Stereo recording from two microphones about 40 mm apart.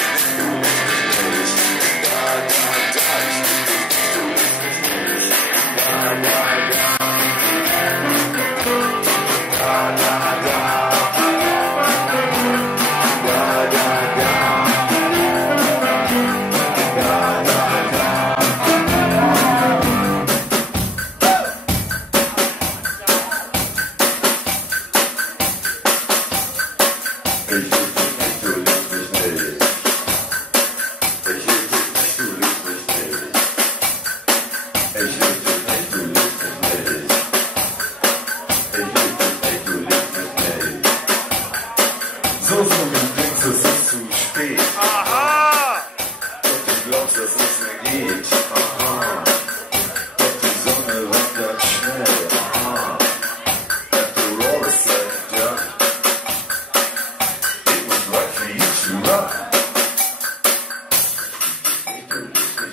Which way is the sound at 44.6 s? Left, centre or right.
Centre.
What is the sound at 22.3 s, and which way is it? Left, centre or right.
Drum, centre.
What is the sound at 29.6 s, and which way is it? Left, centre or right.
Drum, centre.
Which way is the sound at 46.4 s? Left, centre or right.
Left.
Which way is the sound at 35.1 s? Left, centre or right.
Centre.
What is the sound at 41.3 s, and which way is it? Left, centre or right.
Drum, centre.